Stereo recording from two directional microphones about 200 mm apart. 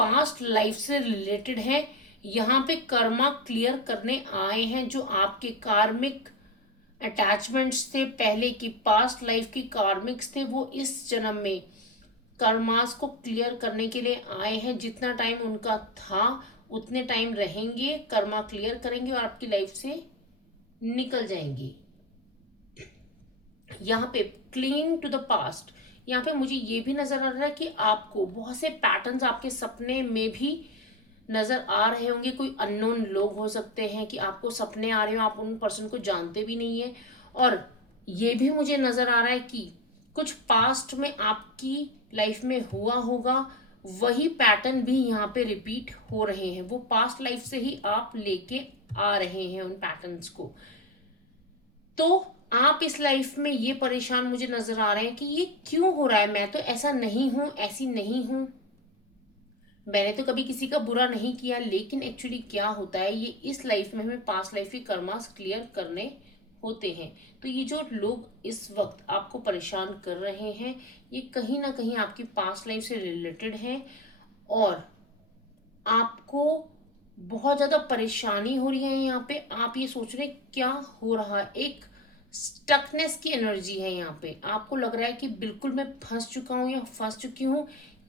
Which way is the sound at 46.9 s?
45° left (ahead or behind).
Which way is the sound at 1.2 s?
40° left (ahead or behind).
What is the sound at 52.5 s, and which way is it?
A woman's voice, 45° left (ahead or behind).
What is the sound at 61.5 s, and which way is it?
A woman's voice, 40° left (ahead or behind).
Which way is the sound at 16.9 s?
35° left (ahead or behind).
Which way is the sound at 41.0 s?
45° left (ahead or behind).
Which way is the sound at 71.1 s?
45° left (ahead or behind).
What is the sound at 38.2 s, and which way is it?
A woman's voice, 45° left (ahead or behind).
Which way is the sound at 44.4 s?
45° left (ahead or behind).